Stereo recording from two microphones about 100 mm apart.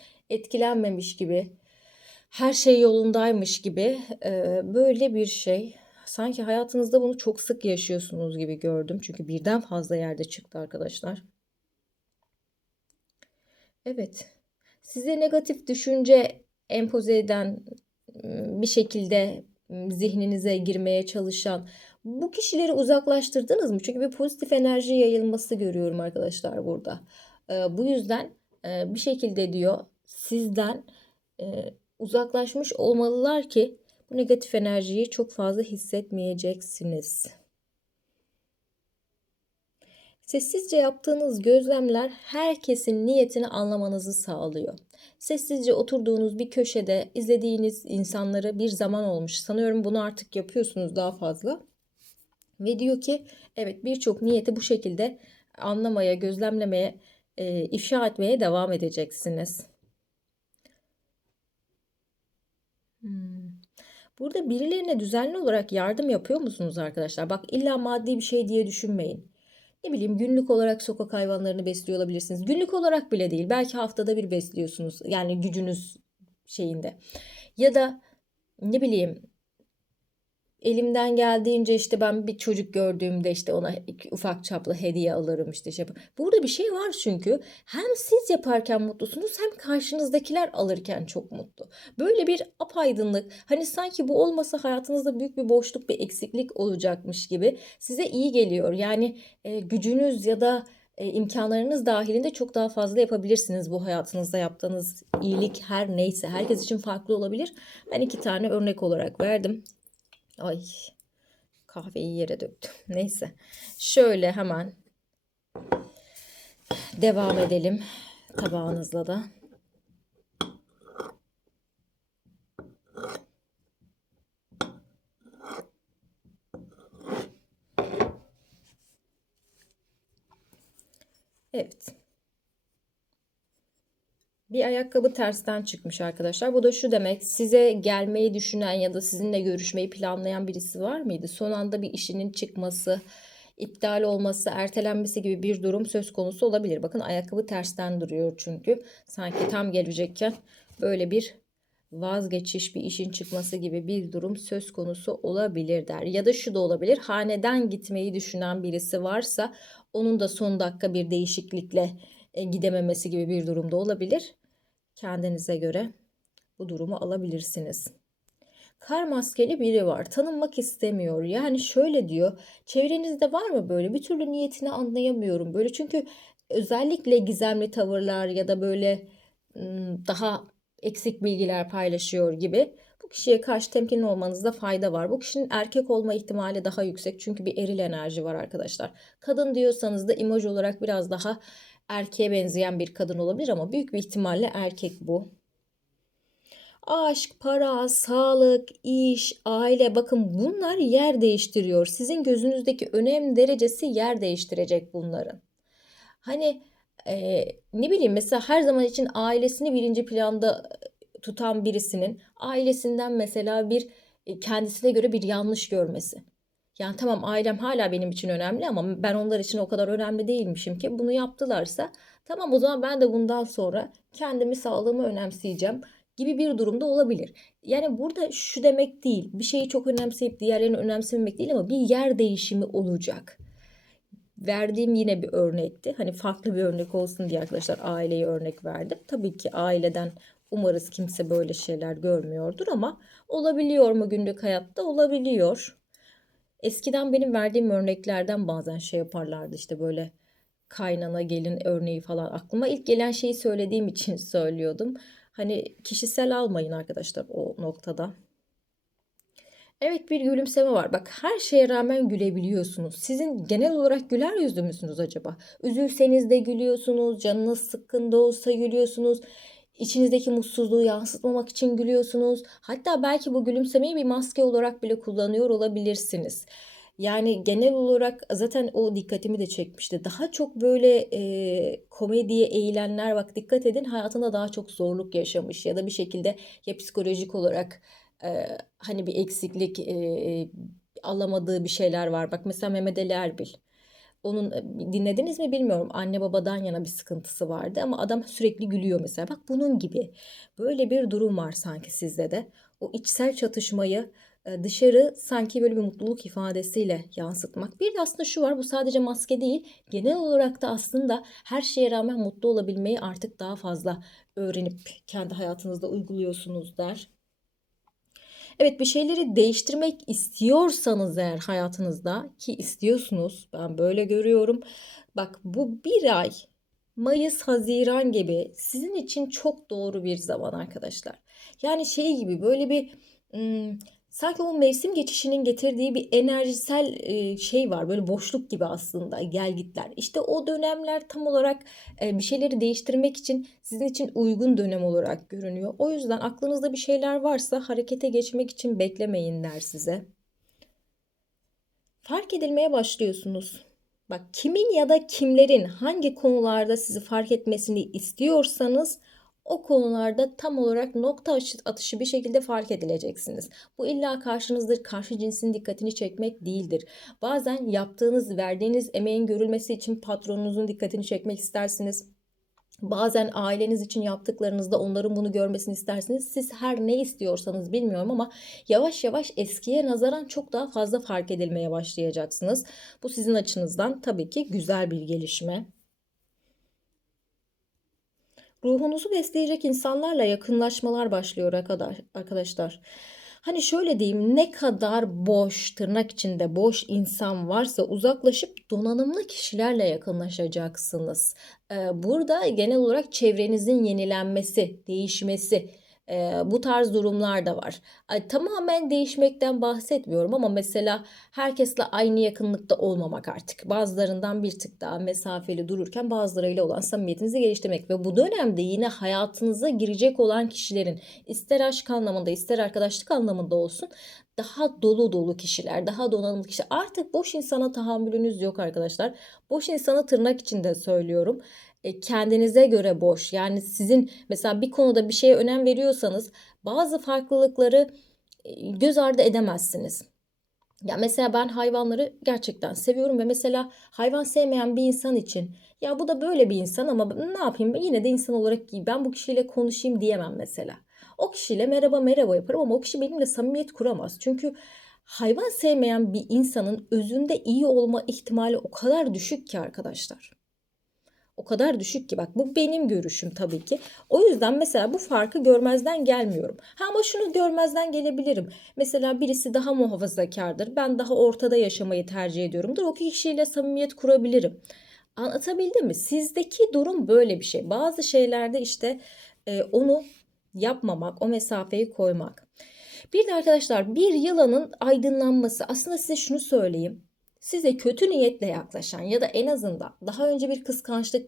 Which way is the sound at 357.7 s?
50° left (ahead or behind).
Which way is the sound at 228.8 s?
90° left.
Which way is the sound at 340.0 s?
25° left (ahead or behind).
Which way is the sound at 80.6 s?
15° left (ahead or behind).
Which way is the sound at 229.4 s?
75° left (ahead or behind).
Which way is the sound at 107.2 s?
25° left (ahead or behind).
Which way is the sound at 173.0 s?
15° left (ahead or behind).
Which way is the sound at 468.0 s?
30° left (ahead or behind).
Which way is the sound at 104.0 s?
10° left (ahead or behind).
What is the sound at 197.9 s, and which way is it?
A woman's voice, 35° left (ahead or behind).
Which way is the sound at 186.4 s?
5° left (ahead or behind).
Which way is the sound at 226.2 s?
5° left (ahead or behind).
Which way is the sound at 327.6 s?
40° left (ahead or behind).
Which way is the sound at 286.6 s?
90° left.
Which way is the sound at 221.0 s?
5° left (ahead or behind).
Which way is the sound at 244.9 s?
20° left (ahead or behind).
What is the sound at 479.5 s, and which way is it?
A woman's voice, 20° left (ahead or behind).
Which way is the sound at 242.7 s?
15° left (ahead or behind).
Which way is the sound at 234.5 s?
Centre (ahead or behind).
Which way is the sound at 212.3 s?
5° left (ahead or behind).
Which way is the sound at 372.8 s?
20° left (ahead or behind).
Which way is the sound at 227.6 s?
10° left (ahead or behind).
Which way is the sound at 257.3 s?
30° left (ahead or behind).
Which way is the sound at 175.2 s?
35° left (ahead or behind).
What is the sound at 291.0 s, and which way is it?
A woman's voice, 10° right (ahead or behind).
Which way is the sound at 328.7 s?
15° left (ahead or behind).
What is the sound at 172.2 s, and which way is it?
Speech, 35° left (ahead or behind).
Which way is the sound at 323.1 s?
45° left (ahead or behind).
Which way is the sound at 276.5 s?
25° left (ahead or behind).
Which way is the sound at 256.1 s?
15° left (ahead or behind).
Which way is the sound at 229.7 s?
15° left (ahead or behind).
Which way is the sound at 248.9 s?
35° left (ahead or behind).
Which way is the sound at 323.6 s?
70° left (ahead or behind).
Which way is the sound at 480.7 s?
10° left (ahead or behind).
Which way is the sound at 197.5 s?
25° left (ahead or behind).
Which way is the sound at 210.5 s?
15° left (ahead or behind).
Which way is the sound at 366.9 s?
Centre (ahead or behind).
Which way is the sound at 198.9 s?
35° left (ahead or behind).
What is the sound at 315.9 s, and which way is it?
Speech, 90° left.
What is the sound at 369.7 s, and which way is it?
A woman's voice, 15° left (ahead or behind).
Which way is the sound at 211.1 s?
20° left (ahead or behind).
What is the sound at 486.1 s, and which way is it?
A woman's voice, 25° left (ahead or behind).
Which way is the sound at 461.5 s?
Centre (ahead or behind).